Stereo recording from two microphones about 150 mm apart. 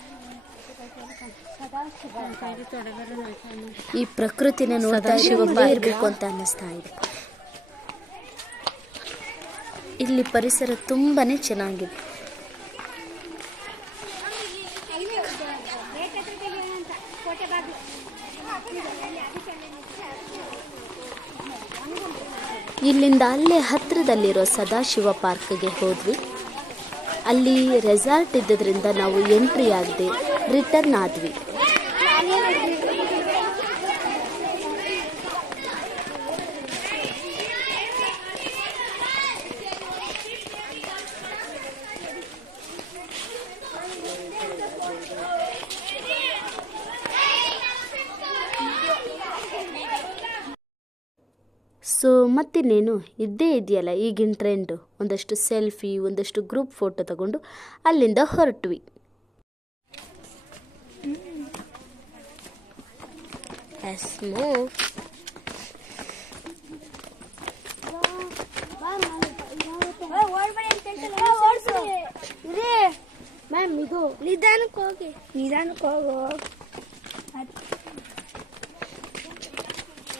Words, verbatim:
ಈ ಪ್ರಕೃತಿನ ನೋಡ್ತಾ ಶಿವಪ್ಪ ಇರಬೇಕು ಅಂತ ಅನ್ನಿಸ್ತಾ ಇದೆ. ಇಲ್ಲಿ ಪರಿಸರ ತುಂಬಾನೇ ಚೆನ್ನಾಗಿದೆ. ಇಲ್ಲಿಂದ ಅಲ್ಲೇ ಹತ್ತಿರದಲ್ಲಿರೋ ಸದಾಶಿವ ಪಾರ್ಕ್ಗೆ ಹೋದ್ವಿ. ಅಲ್ಲಿ ರೆಸಾರ್ಟ್ ಇದ್ದದ್ರಿಂದ ನಾವು ಎಂಟ್ರಿ ಆಗದೆ ರಿಟರ್ನ್ ಆದ್ವಿ. ಸೊ ಮತ್ತಿನ್ನೇನು ಇದ್ದೇ ಇದೆಯಲ್ಲ ಈಗಿನ ಟ್ರೆಂಡು, ಒಂದಷ್ಟು ಸೆಲ್ಫಿ, ಒಂದಷ್ಟು ಗ್ರೂಪ್ ಫೋಟೋ ತಗೊಂಡು ಅಲ್ಲಿಂದ ಹೊರಟ್ವಿ. ನಿಧಾನಕ್ಕೆ ಹೋಗಿ ನಿಧಾನಕ್ಕೆ ಹೋಗು.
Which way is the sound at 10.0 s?
Centre (ahead or behind).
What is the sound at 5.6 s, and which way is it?
A woman's voice, centre (ahead or behind).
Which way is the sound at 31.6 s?
30° right (ahead or behind).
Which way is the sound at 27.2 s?
Centre (ahead or behind).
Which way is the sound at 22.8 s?
Centre (ahead or behind).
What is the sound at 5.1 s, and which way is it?
A woman's voice, 20° left (ahead or behind).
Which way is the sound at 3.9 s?
Centre (ahead or behind).